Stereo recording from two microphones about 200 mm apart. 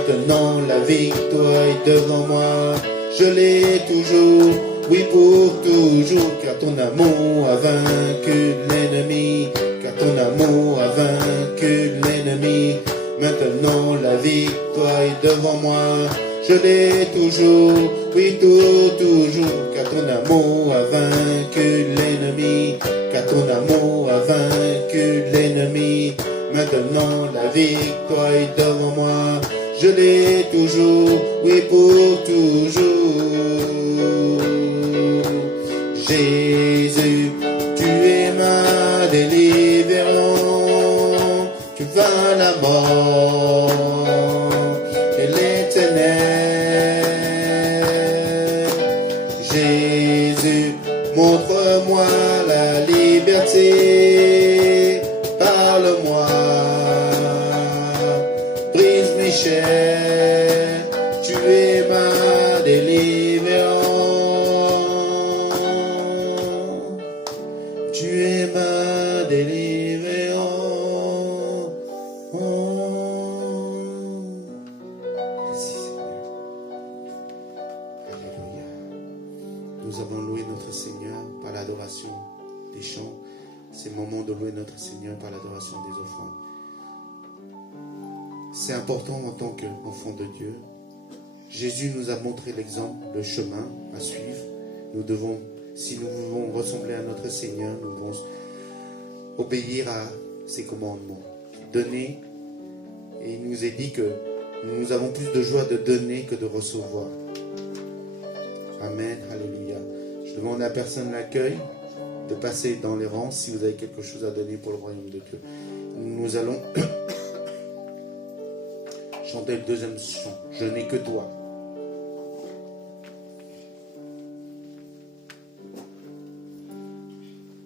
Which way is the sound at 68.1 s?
55° right (ahead or behind).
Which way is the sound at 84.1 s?
55° right (ahead or behind).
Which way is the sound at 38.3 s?
50° right (ahead or behind).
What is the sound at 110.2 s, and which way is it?
Speech, 55° right (ahead or behind).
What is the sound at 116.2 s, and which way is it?
Speech, 55° right (ahead or behind).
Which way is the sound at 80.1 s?
55° right (ahead or behind).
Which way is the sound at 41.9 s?
50° right (ahead or behind).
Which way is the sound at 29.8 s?
55° right (ahead or behind).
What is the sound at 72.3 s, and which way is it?
Music, 55° right (ahead or behind).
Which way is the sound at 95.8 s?
55° right (ahead or behind).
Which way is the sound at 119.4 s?
50° right (ahead or behind).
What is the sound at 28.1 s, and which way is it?
Music, 55° right (ahead or behind).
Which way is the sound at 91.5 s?
55° right (ahead or behind).